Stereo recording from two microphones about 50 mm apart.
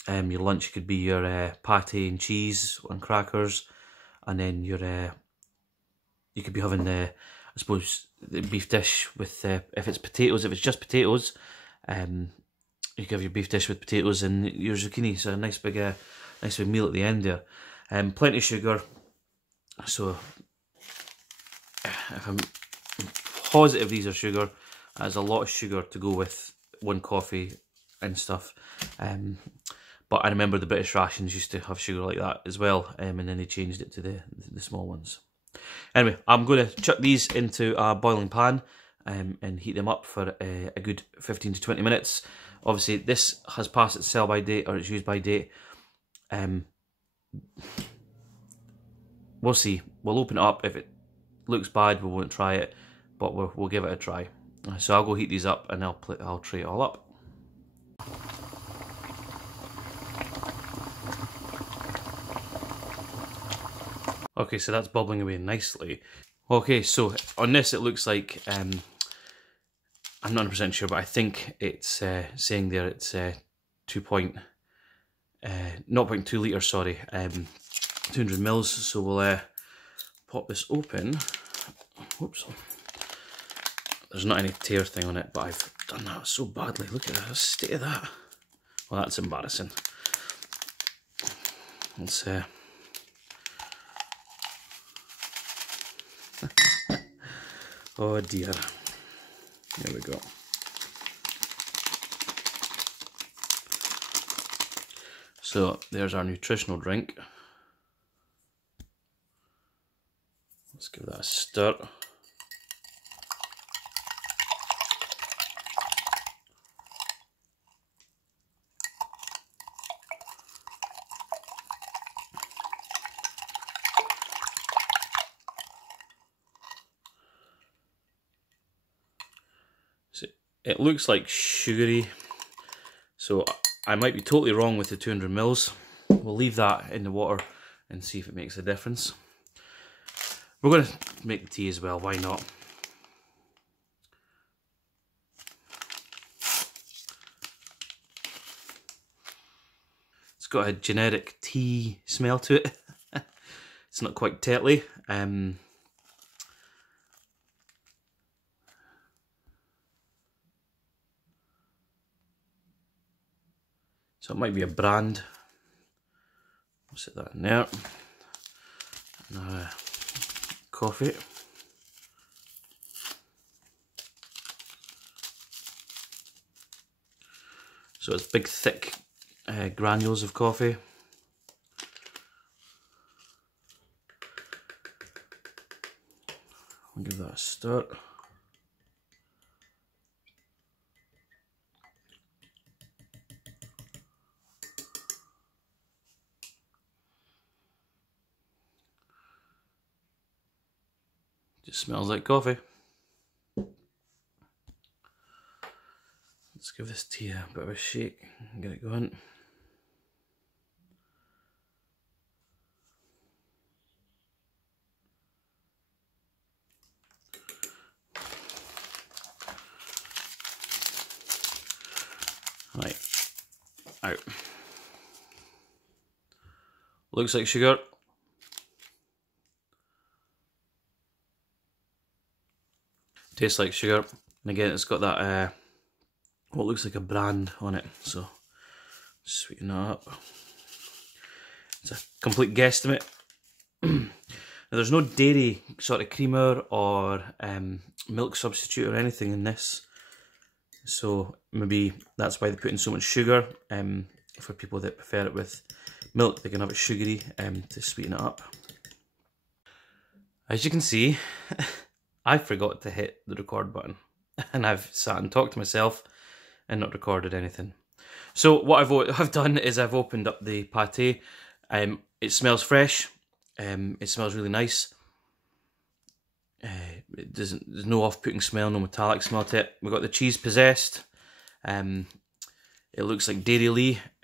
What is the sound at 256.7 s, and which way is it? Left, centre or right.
Speech, right.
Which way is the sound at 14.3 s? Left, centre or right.
Centre.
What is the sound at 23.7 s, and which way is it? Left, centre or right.
Speech, right.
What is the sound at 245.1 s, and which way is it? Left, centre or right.
Speech, left.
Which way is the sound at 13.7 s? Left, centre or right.
Centre.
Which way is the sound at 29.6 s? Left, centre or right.
Centre.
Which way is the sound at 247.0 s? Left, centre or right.
Left.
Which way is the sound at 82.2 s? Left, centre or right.
Right.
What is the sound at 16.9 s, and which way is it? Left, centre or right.
Speech, right.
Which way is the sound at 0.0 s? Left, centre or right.
Right.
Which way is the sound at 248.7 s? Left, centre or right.
Right.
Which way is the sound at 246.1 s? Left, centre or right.
Right.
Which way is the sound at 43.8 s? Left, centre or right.
Right.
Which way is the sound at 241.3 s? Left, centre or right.
Right.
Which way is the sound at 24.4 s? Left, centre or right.
Right.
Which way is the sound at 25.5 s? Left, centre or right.
Right.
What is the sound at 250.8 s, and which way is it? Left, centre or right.
Speech, right.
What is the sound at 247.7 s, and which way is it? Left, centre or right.
Speech, centre.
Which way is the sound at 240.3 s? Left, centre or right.
Centre.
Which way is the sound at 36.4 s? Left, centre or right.
Centre.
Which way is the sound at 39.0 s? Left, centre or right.
Right.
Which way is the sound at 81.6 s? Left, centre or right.
Centre.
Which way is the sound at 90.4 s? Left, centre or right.
Right.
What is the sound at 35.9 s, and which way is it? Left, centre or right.
Speech, centre.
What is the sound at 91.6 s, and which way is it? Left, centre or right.
Camera, centre.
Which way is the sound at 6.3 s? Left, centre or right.
Right.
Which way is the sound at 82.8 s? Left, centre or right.
Right.